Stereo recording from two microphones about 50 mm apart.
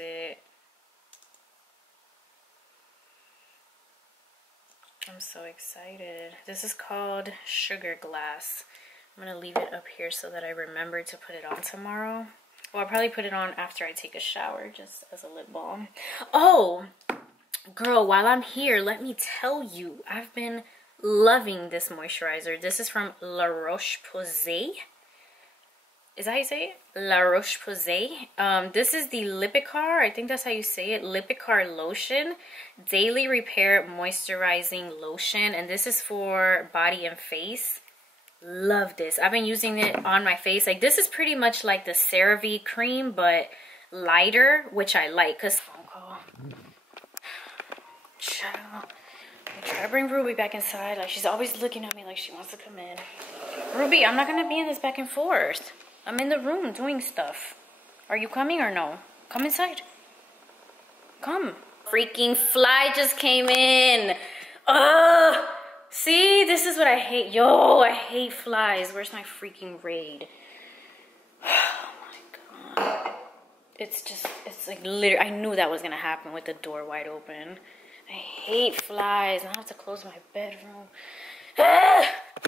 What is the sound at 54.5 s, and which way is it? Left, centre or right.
A woman's voice, right.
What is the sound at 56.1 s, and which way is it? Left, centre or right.
A woman's voice, right.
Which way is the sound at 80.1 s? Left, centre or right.
Centre.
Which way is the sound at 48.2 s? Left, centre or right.
Centre.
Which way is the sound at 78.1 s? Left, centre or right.
Centre.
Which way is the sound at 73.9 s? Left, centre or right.
Left.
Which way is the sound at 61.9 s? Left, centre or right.
Centre.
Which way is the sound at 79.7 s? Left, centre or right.
Right.